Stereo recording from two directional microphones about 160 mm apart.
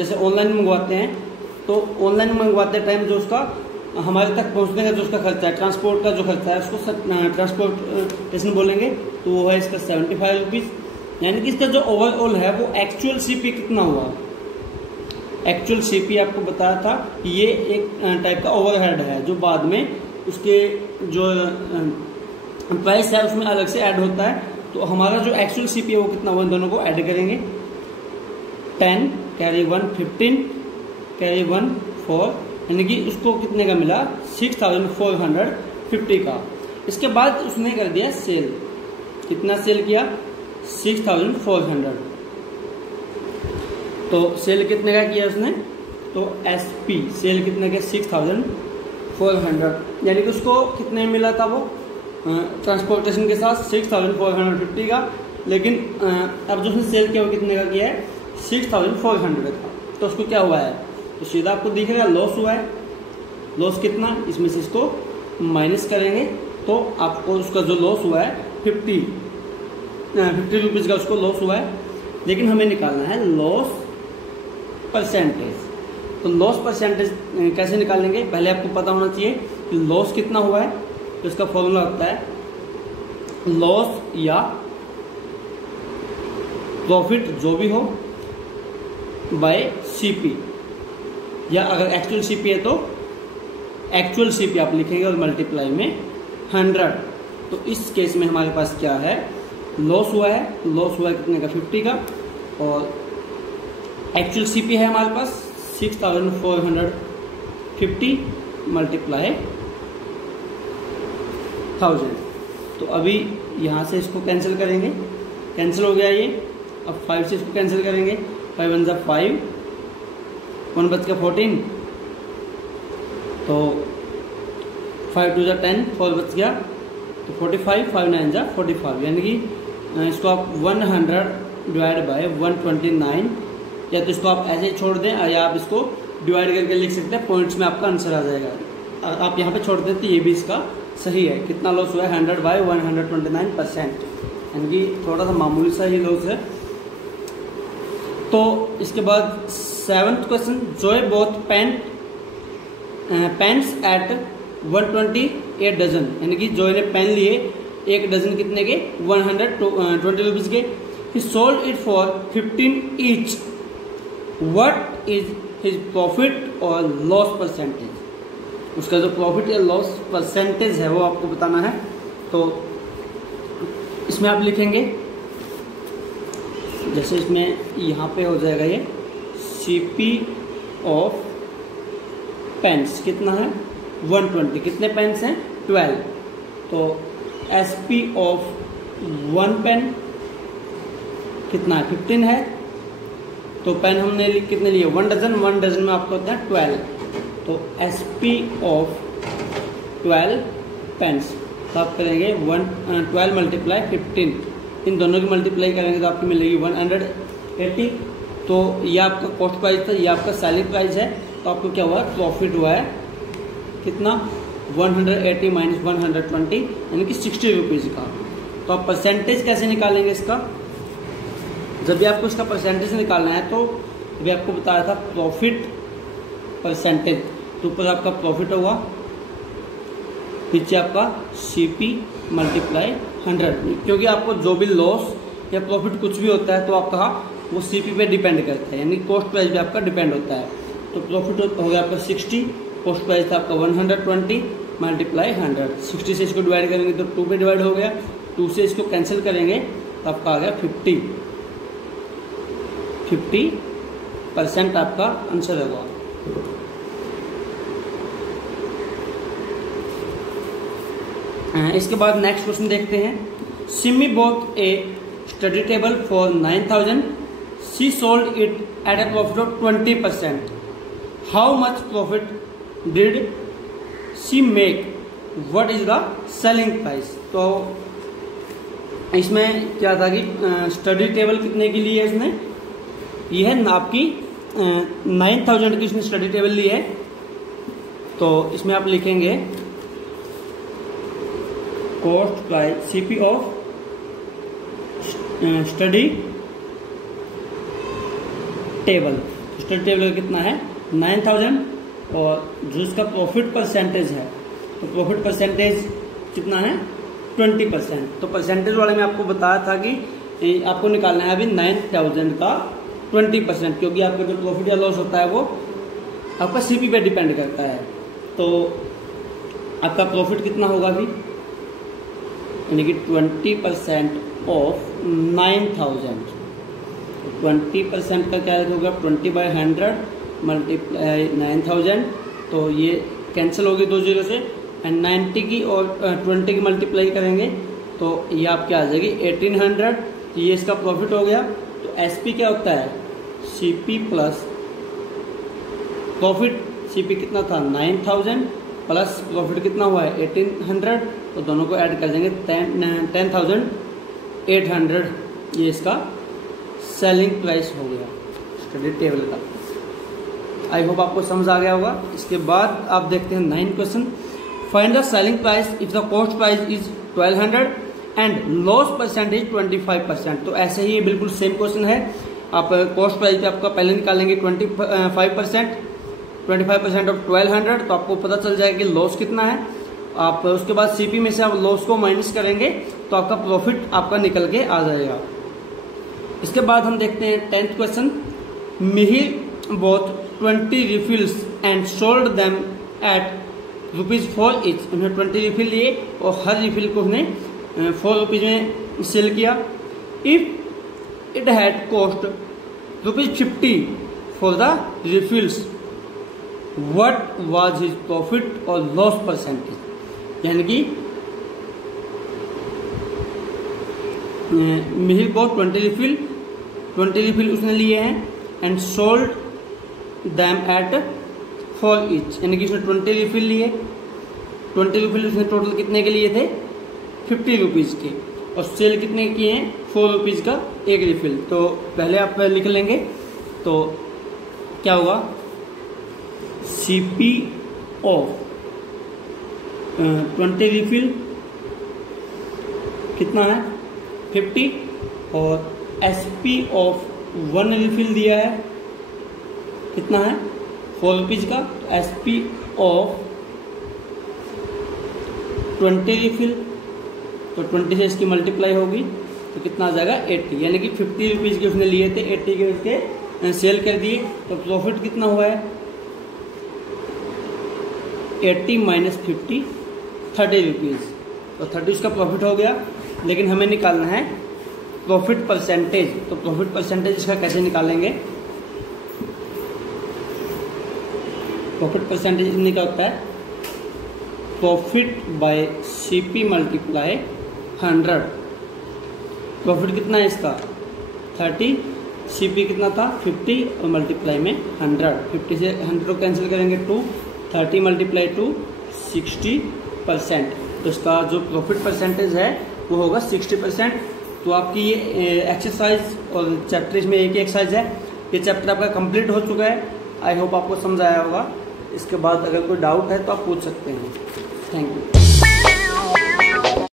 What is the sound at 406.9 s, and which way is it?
A man's voice, 35° left (ahead or behind).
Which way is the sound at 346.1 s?
40° left (ahead or behind).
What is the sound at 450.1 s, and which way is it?
Speech, 40° left (ahead or behind).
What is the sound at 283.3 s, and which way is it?
A woman's voice, 35° left (ahead or behind).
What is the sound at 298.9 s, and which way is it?
Speech, 50° left (ahead or behind).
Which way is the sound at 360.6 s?
25° left (ahead or behind).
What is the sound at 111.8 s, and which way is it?
A man's voice, 30° left (ahead or behind).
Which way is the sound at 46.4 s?
45° left (ahead or behind).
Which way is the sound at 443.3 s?
50° left (ahead or behind).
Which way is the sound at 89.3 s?
40° left (ahead or behind).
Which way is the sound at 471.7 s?
30° left (ahead or behind).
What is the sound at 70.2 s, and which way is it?
A man's voice, 25° left (ahead or behind).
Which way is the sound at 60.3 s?
35° left (ahead or behind).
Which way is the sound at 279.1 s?
25° left (ahead or behind).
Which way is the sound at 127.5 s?
40° left (ahead or behind).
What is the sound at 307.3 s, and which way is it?
Speech, 50° left (ahead or behind).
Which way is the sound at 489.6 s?
35° left (ahead or behind).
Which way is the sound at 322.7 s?
40° left (ahead or behind).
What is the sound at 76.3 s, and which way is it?
A man's voice, 25° left (ahead or behind).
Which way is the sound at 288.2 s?
30° left (ahead or behind).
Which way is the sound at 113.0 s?
45° left (ahead or behind).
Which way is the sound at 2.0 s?
25° left (ahead or behind).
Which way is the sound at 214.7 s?
40° left (ahead or behind).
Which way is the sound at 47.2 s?
45° left (ahead or behind).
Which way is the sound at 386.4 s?
30° left (ahead or behind).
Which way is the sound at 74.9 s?
40° left (ahead or behind).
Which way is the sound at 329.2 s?
40° left (ahead or behind).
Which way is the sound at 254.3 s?
40° left (ahead or behind).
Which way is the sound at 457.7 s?
40° left (ahead or behind).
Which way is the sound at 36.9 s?
30° left (ahead or behind).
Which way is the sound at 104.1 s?
35° left (ahead or behind).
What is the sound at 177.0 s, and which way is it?
A man's voice, 40° left (ahead or behind).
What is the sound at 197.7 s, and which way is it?
A woman's voice, 45° left (ahead or behind).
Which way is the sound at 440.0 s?
55° left (ahead or behind).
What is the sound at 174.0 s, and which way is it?
Speech, 30° left (ahead or behind).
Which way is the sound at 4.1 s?
35° left (ahead or behind).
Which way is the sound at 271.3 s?
30° left (ahead or behind).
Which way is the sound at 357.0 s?
35° left (ahead or behind).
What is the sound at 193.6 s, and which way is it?
A man's voice, 40° left (ahead or behind).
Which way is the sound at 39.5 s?
35° left (ahead or behind).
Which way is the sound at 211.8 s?
40° left (ahead or behind).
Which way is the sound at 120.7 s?
40° left (ahead or behind).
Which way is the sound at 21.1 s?
40° left (ahead or behind).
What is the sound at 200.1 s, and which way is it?
A man's voice, 45° left (ahead or behind).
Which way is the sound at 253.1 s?
40° left (ahead or behind).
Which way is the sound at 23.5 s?
40° left (ahead or behind).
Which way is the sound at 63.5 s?
45° left (ahead or behind).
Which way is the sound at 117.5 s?
40° left (ahead or behind).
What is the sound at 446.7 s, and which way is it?
A man's voice, 45° left (ahead or behind).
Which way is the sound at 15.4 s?
45° left (ahead or behind).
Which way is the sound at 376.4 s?
30° left (ahead or behind).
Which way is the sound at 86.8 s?
40° left (ahead or behind).